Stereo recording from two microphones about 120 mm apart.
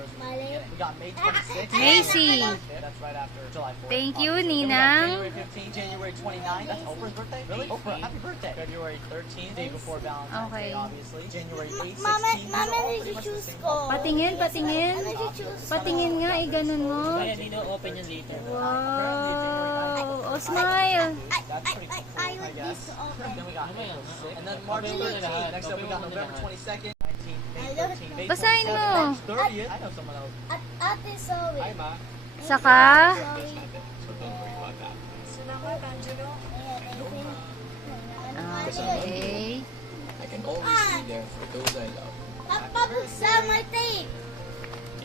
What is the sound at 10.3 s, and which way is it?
A woman's voice, 20° left (ahead or behind).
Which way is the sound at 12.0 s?
15° left (ahead or behind).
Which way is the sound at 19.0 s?
20° left (ahead or behind).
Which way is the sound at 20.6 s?
15° left (ahead or behind).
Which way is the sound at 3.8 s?
20° left (ahead or behind).